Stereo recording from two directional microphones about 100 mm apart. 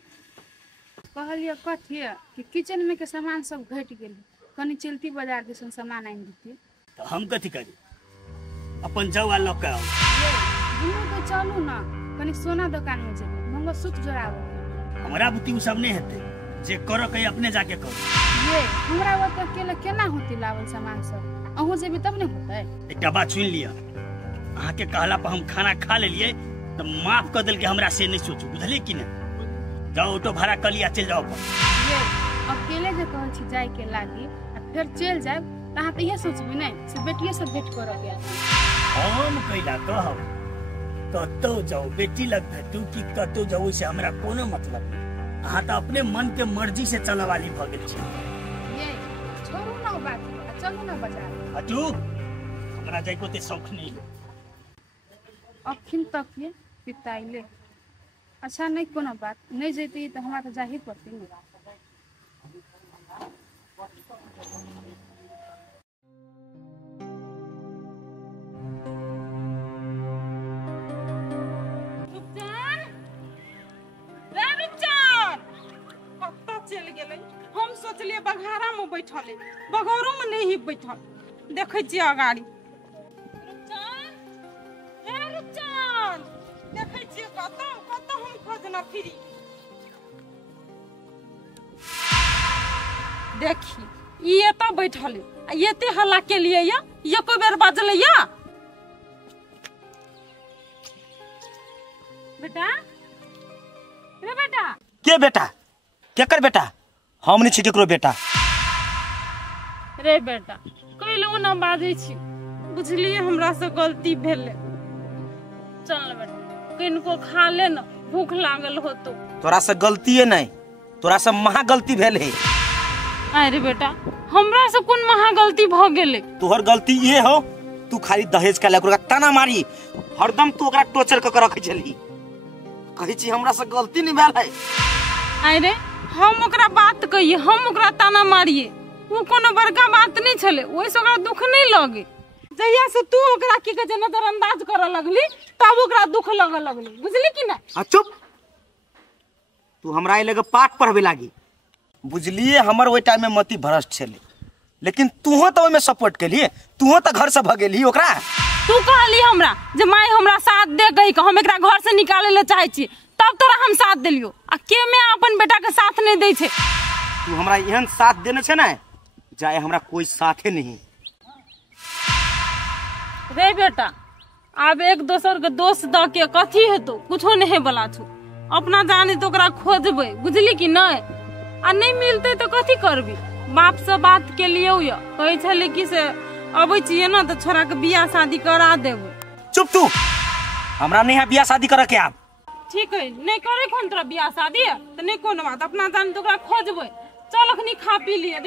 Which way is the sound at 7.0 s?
15° right (ahead or behind).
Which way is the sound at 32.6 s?
Centre (ahead or behind).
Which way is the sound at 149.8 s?
10° right (ahead or behind).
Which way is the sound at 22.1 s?
5° right (ahead or behind).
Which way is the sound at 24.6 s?
10° right (ahead or behind).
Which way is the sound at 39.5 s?
15° right (ahead or behind).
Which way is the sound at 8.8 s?
10° right (ahead or behind).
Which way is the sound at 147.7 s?
10° right (ahead or behind).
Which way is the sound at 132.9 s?
10° right (ahead or behind).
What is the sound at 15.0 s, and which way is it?
Speech, 15° right (ahead or behind).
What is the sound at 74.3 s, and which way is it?
Music, 10° right (ahead or behind).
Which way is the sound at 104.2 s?
5° right (ahead or behind).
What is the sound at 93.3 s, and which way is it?
Speech, centre (ahead or behind).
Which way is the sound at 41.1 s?
20° right (ahead or behind).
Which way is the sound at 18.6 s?
Centre (ahead or behind).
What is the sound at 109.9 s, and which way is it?
Speech, 10° right (ahead or behind).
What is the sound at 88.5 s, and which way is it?
Music, 5° left (ahead or behind).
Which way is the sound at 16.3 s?
Centre (ahead or behind).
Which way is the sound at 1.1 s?
Centre (ahead or behind).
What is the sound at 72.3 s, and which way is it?
Music, 5° right (ahead or behind).